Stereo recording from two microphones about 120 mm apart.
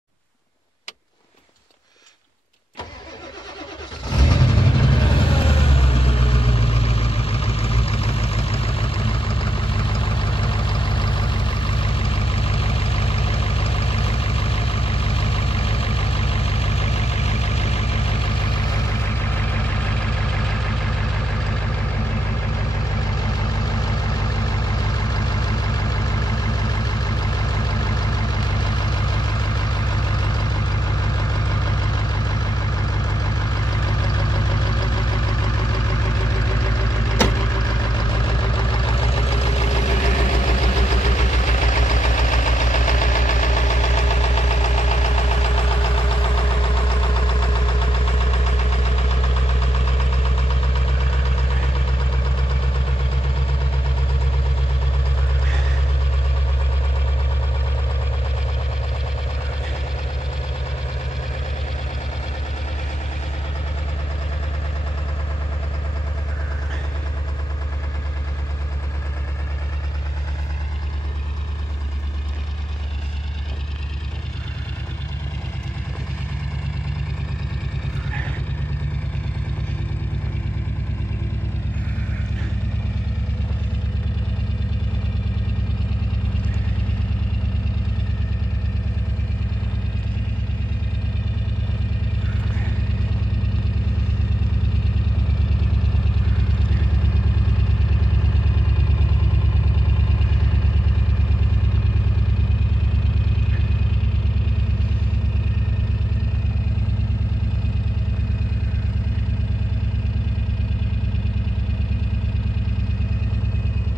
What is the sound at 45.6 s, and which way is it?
Engine, 50° left (ahead or behind).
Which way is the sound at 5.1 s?
50° left (ahead or behind).